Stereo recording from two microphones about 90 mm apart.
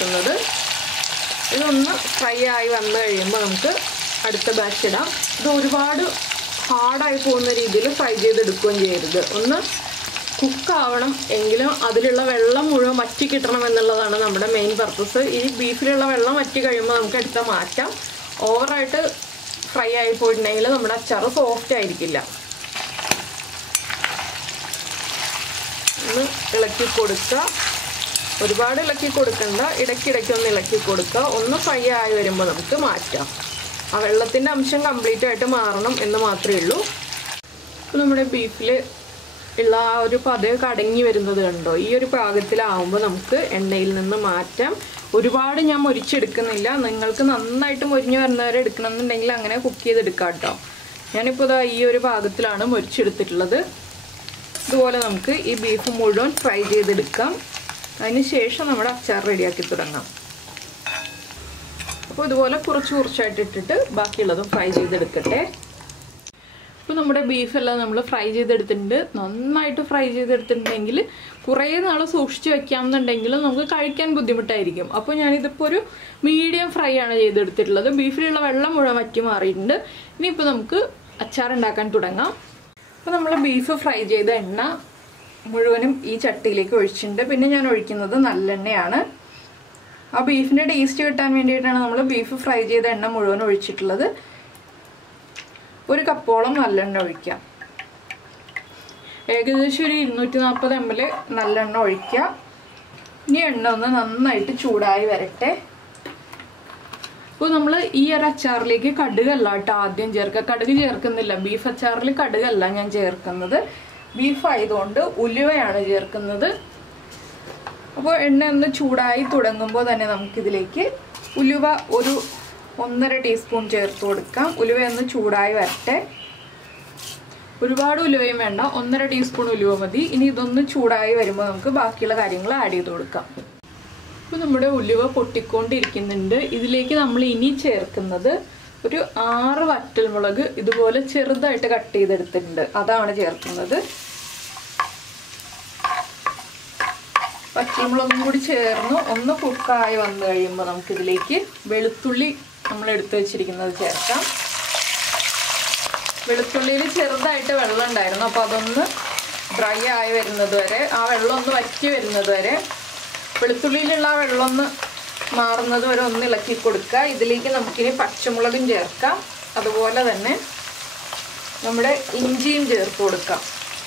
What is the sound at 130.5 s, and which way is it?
Speech, 35° left (ahead or behind).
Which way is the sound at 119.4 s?
30° left (ahead or behind).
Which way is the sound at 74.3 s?
85° left.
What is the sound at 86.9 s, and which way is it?
A woman's voice, 30° left (ahead or behind).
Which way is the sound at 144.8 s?
Centre (ahead or behind).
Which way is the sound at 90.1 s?
25° left (ahead or behind).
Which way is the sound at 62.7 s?
55° left (ahead or behind).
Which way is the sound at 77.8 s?
80° left.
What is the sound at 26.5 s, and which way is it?
Speech, 70° left (ahead or behind).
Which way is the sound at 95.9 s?
30° left (ahead or behind).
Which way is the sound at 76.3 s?
50° left (ahead or behind).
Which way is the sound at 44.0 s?
65° left (ahead or behind).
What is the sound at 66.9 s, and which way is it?
Speech, 70° left (ahead or behind).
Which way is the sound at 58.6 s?
45° left (ahead or behind).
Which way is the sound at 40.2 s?
50° left (ahead or behind).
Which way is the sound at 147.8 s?
35° left (ahead or behind).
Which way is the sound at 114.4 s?
20° left (ahead or behind).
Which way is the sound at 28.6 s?
50° left (ahead or behind).